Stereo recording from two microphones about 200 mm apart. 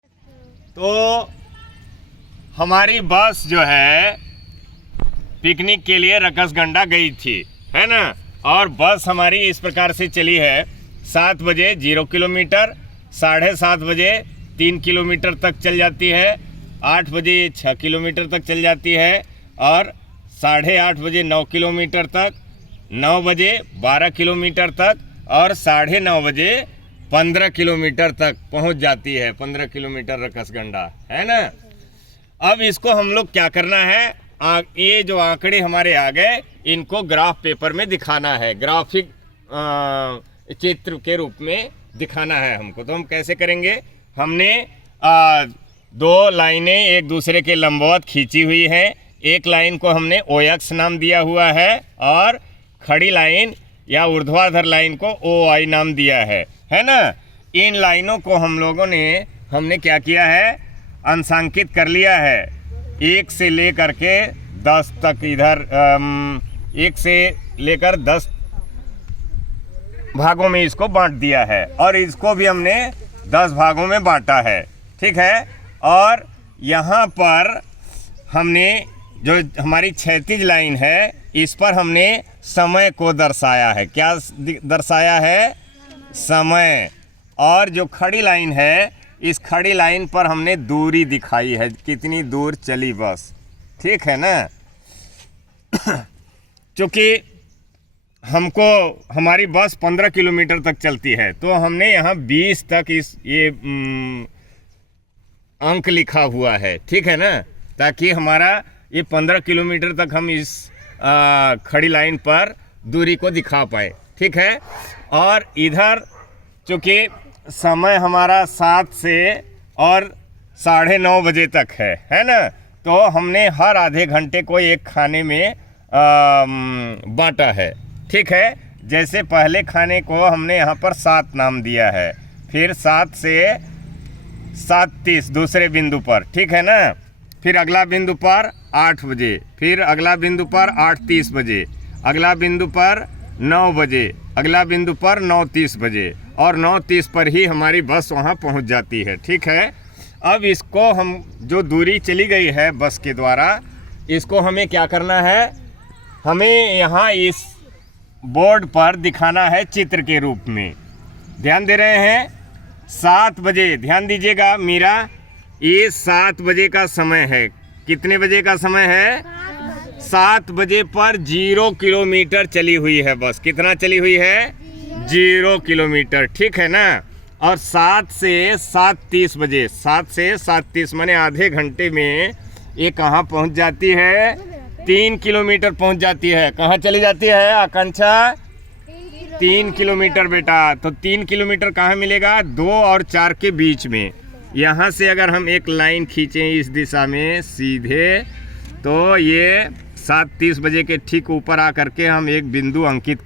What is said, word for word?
तो हमारी बस जो है पिकनिक के लिए रकसगंडा गई थी, है ना। और बस हमारी इस प्रकार से चली है, सात बजे जीरो किलोमीटर, साढ़े सात बजे तीन किलोमीटर तक चल जाती है, आठ बजे छः किलोमीटर तक चल जाती है, और साढ़े आठ बजे नौ किलोमीटर तक, नौ बजे बारह किलोमीटर तक, और साढ़े नौ बजे पंद्रह किलोमीटर तक पहुंच जाती है। पंद्रह किलोमीटर रकसगंडा, है ना। अब इसको हम लोग क्या करना है, आ, ये जो आंकड़े हमारे आ गए इनको ग्राफ पेपर में दिखाना है, ग्राफिक आ, चित्र के रूप में दिखाना है हमको। तो हम कैसे करेंगे, हमने आ, दो लाइनें एक दूसरे के लंबवत खींची हुई हैं। एक लाइन को हमने ओ एक्स नाम दिया हुआ है और खड़ी लाइन या ऊर्ध्वाधर लाइन को ओ आई नाम दिया है, है ना। इन लाइनों को हम लोगों ने हमने क्या किया है, अंशांकित कर लिया है। एक से लेकर के दस तक इधर एक से लेकर दस भागों में इसको बांट दिया है, और इसको भी हमने दस भागों में बांटा है, ठीक है। और यहाँ पर हमने जो हमारी क्षैतिज लाइन है इस पर हमने समय को दर्शाया है। क्या दर्शाया है, समय। और जो खड़ी लाइन है इस खड़ी लाइन पर हमने दूरी दिखाई है, कितनी दूर चली बस, ठीक है ना। क्योंकि हमको हमारी बस पंद्रह किलोमीटर तक चलती है तो हमने यहाँ बीस तक इस ये अंक लिखा हुआ है, ठीक है ना, ताकि हमारा ये पंद्रह किलोमीटर तक हम इस आ, खड़ी लाइन पर दूरी को दिखा पाए, ठीक है। और इधर चूँकि समय हमारा सात से और साढ़े नौ बजे तक है, है ना, तो हमने हर आधे घंटे को एक खाने में बांटा है, ठीक है। जैसे पहले खाने को हमने यहाँ पर सात नाम दिया है, फिर सात से सात तीस दूसरे बिंदु पर, ठीक है ना। फिर अगला बिंदु पर आठ बजे, फिर अगला बिंदु पर आठ तीस बजे, अगला बिंदु पर नौ बजे, अगला बिंदु पर नौ तीस बजे, और नौ तीस पर ही हमारी बस वहाँ पहुँच जाती है, ठीक है। अब इसको हम जो दूरी चली गई है बस के द्वारा, इसको हमें क्या करना है, हमें यहाँ इस बोर्ड पर दिखाना है चित्र के रूप में। ध्यान दे रहे हैं, सात बजे, ध्यान दीजिएगा मीरा, ये सात बजे का समय है। कितने बजे का समय है, सात बजे पर जीरो किलोमीटर चली हुई है बस। कितना चली हुई है, जीरो किलोमीटर, ठीक है ना। और सात से सात तीस बजे, सात से सात तीस माने आधे घंटे में ये कहाँ पहुँच जाती है, तीन किलोमीटर पहुँच जाती है। कहाँ चली जाती है आकांक्षा, तीन किलोमीटर बेटा। तो तीन किलोमीटर कहाँ मिलेगा, दो और चार के बीच में। यहाँ से अगर हम एक लाइन खींचें इस दिशा में सीधे, तो ये सात तीस बजे के ठीक ऊपर आ करके हम एक बिंदु अंकित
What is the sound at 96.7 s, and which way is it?
A man's voice, 40° left (ahead or behind).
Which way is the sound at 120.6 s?
35° left (ahead or behind).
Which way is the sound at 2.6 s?
25° left (ahead or behind).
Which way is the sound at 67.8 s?
35° left (ahead or behind).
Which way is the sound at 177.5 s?
35° left (ahead or behind).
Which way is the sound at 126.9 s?
55° left (ahead or behind).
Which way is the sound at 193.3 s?
50° left (ahead or behind).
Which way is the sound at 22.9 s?
40° left (ahead or behind).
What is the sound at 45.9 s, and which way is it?
A man's voice, 35° left (ahead or behind).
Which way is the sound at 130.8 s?
40° left (ahead or behind).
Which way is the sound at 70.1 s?
15° left (ahead or behind).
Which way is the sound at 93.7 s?
15° left (ahead or behind).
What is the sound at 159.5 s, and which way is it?
A man's voice, 40° left (ahead or behind).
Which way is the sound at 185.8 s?
45° left (ahead or behind).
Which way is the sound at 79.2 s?
45° left (ahead or behind).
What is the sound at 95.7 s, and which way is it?
Cough, 35° left (ahead or behind).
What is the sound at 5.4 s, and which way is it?
Speech, 25° left (ahead or behind).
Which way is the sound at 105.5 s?
50° left (ahead or behind).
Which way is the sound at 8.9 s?
35° left (ahead or behind).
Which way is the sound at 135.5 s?
50° left (ahead or behind).